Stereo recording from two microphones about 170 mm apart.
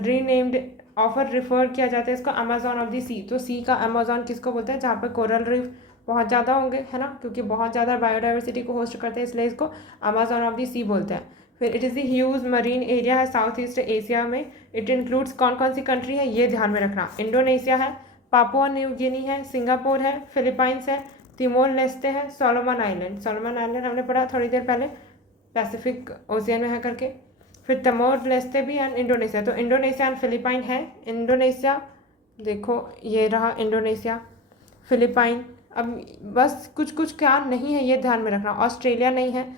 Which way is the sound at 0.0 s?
20° left (ahead or behind).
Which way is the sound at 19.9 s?
20° left (ahead or behind).